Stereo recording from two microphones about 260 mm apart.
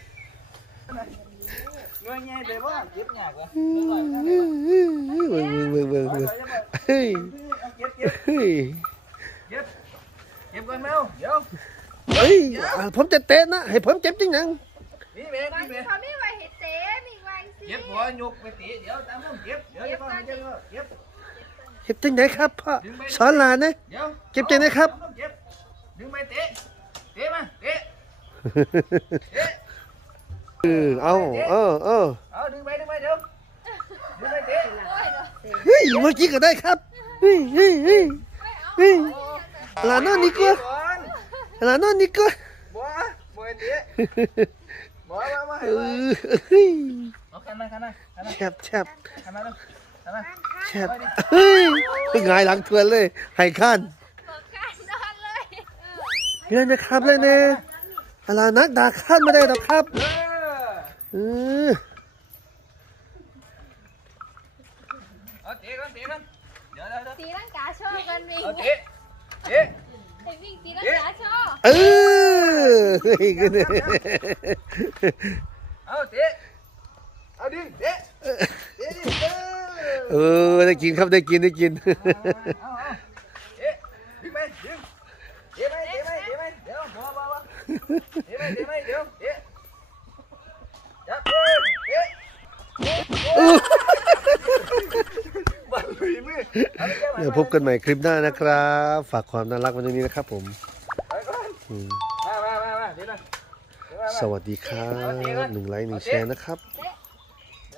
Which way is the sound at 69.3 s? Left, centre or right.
Centre.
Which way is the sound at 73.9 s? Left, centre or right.
Centre.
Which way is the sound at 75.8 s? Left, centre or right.
Centre.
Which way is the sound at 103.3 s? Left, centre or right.
Centre.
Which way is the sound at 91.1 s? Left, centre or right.
Centre.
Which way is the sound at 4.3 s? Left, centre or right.
Centre.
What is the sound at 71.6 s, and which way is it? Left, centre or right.
Speech, centre.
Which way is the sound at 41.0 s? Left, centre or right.
Centre.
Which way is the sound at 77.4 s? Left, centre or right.
Centre.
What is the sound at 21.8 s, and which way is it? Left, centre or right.
Speech, centre.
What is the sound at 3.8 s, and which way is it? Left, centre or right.
Speech, centre.